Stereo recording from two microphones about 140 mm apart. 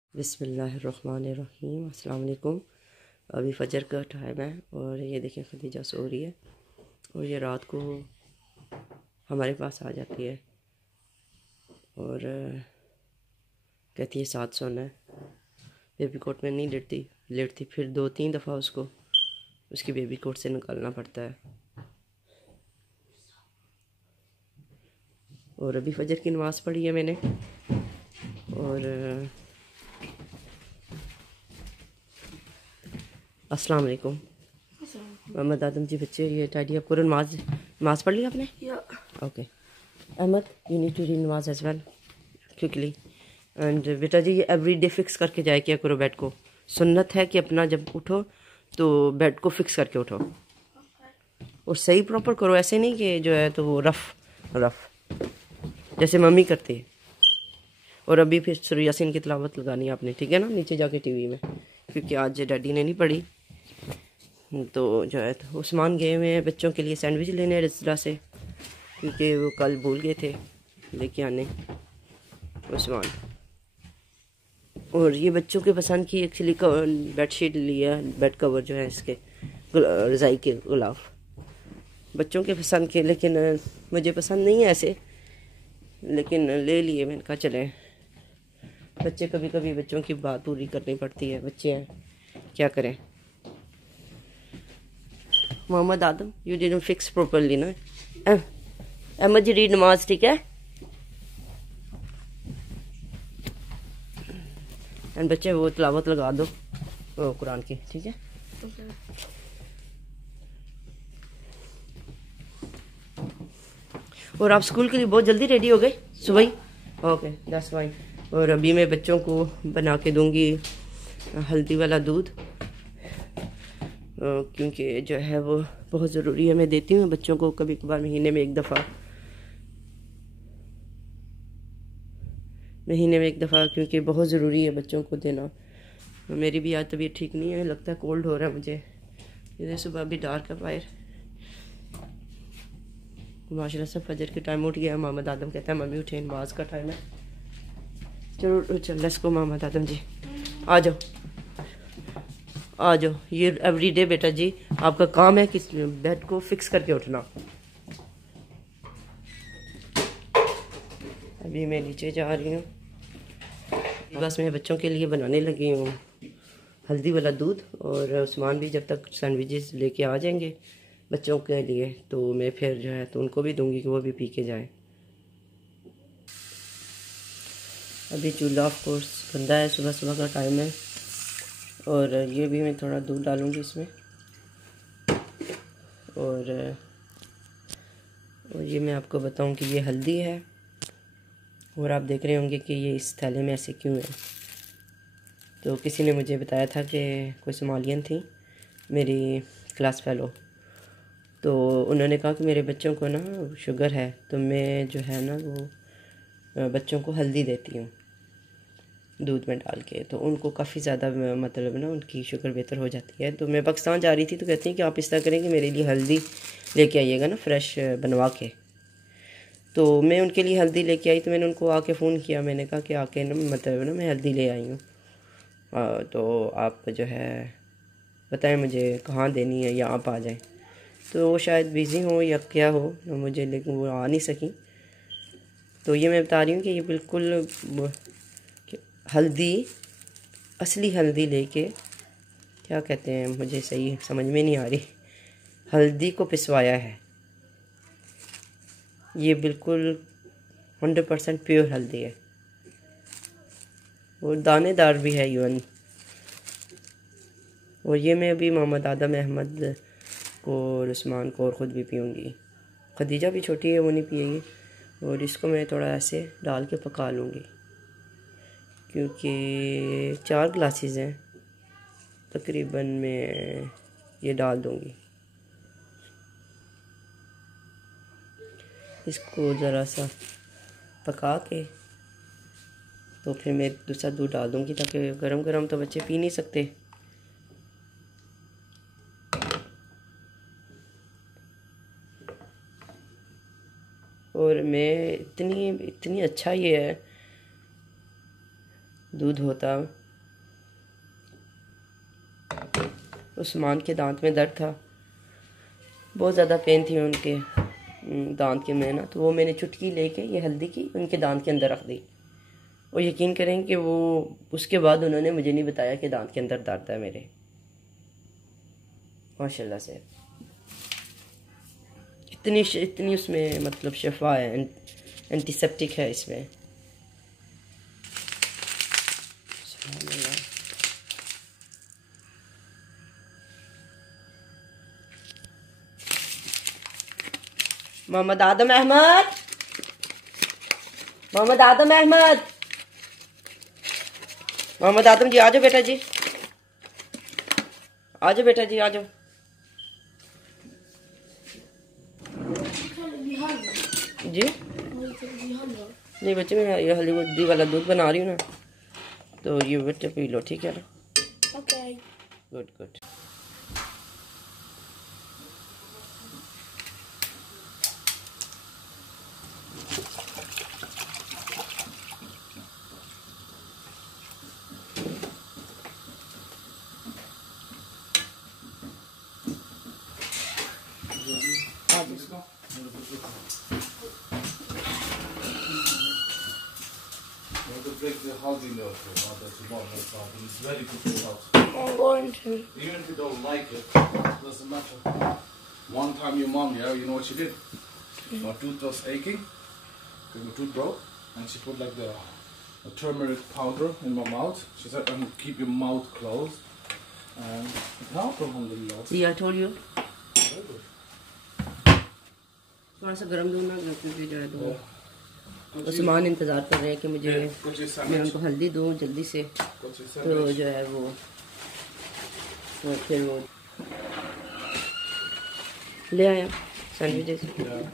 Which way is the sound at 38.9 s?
5° left (ahead or behind).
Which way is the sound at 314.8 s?
10° right (ahead or behind).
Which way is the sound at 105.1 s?
10° right (ahead or behind).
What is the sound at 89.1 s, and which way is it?
Speech, 20° right (ahead or behind).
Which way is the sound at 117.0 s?
15° right (ahead or behind).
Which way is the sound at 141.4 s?
10° right (ahead or behind).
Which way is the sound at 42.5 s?
5° left (ahead or behind).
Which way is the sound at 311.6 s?
Centre (ahead or behind).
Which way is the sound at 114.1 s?
5° right (ahead or behind).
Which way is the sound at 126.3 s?
45° right (ahead or behind).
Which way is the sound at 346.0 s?
90° right.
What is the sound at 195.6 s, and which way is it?
Speech, 5° left (ahead or behind).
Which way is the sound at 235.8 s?
5° left (ahead or behind).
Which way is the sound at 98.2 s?
15° left (ahead or behind).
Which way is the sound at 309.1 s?
15° right (ahead or behind).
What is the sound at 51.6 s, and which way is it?
Speech, 30° right (ahead or behind).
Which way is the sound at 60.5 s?
25° left (ahead or behind).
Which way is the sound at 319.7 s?
10° right (ahead or behind).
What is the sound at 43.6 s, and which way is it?
Speech, 10° right (ahead or behind).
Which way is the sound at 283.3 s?
5° left (ahead or behind).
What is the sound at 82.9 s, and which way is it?
Speech, 25° right (ahead or behind).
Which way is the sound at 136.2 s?
Centre (ahead or behind).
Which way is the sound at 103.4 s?
45° left (ahead or behind).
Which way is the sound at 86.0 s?
15° right (ahead or behind).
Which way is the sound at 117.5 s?
25° right (ahead or behind).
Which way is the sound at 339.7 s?
90° right.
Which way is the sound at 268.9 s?
5° left (ahead or behind).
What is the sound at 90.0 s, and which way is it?
Speech, centre (ahead or behind).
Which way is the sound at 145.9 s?
5° left (ahead or behind).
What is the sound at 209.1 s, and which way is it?
Speech, 5° left (ahead or behind).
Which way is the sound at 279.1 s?
10° right (ahead or behind).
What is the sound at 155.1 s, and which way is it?
Speech, 30° right (ahead or behind).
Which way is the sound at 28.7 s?
20° right (ahead or behind).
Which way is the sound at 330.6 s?
75° right (ahead or behind).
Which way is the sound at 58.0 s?
10° right (ahead or behind).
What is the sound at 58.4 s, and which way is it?
Speech, 15° left (ahead or behind).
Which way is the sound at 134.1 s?
25° left (ahead or behind).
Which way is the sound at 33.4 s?
5° right (ahead or behind).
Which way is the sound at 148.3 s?
30° right (ahead or behind).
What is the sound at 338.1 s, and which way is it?
Speech, centre (ahead or behind).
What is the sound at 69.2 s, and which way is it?
Speech, 20° right (ahead or behind).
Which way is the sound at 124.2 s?
5° right (ahead or behind).